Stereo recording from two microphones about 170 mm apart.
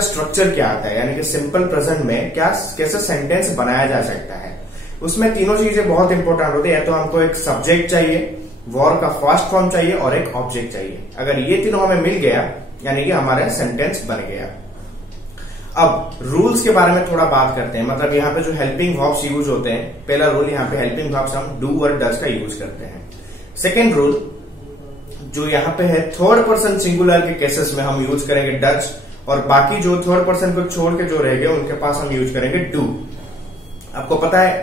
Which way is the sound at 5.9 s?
15° left (ahead or behind).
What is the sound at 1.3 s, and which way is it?
Speech, 15° left (ahead or behind).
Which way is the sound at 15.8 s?
15° left (ahead or behind).